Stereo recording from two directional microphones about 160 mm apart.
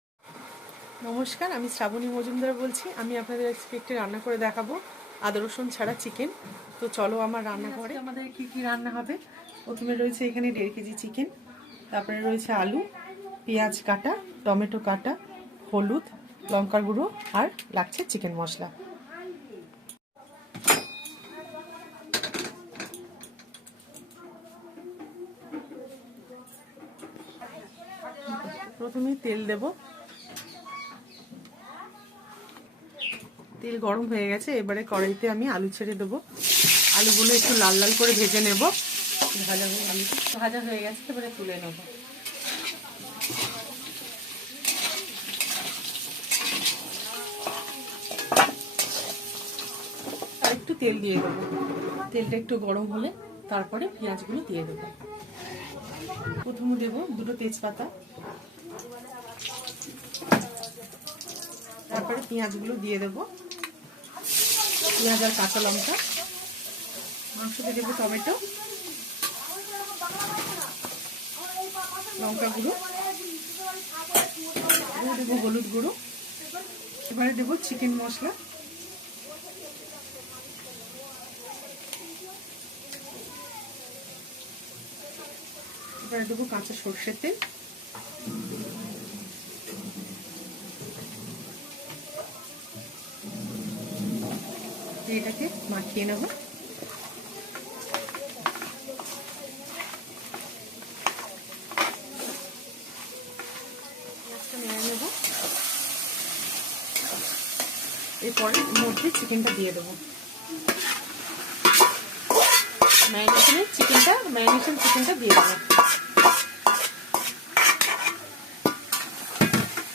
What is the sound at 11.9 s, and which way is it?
A woman's voice, 55° right (ahead or behind).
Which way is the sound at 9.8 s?
55° right (ahead or behind).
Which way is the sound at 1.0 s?
Centre (ahead or behind).